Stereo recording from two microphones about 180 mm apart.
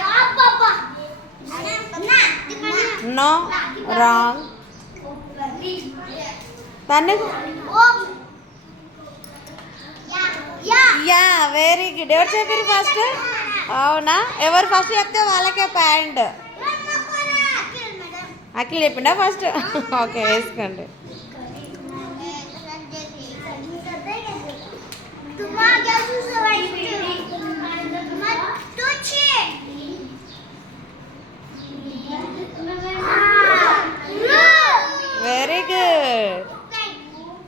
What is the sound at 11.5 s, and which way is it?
A child's voice, 20° left (ahead or behind).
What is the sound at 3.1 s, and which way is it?
A child's voice, 10° left (ahead or behind).